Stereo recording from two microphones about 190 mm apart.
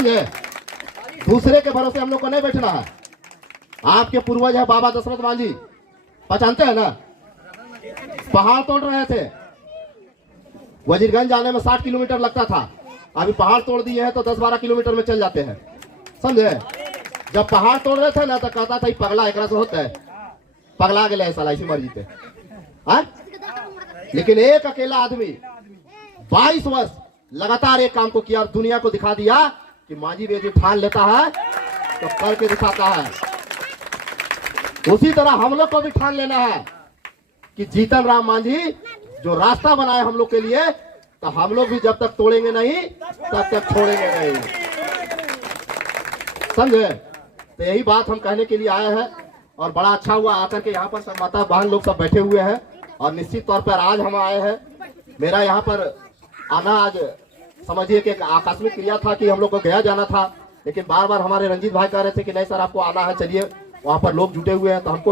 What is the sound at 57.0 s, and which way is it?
A man's voice, 35° left (ahead or behind).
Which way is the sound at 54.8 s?
40° left (ahead or behind).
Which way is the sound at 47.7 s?
35° left (ahead or behind).